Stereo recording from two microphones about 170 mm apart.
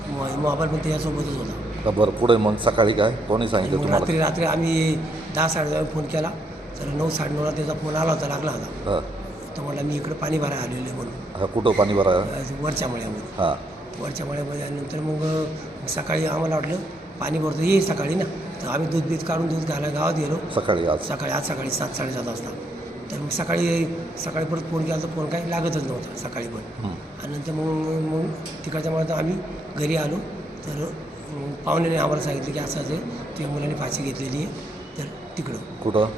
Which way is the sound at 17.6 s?
70° right (ahead or behind).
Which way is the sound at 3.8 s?
20° right (ahead or behind).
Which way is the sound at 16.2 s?
15° right (ahead or behind).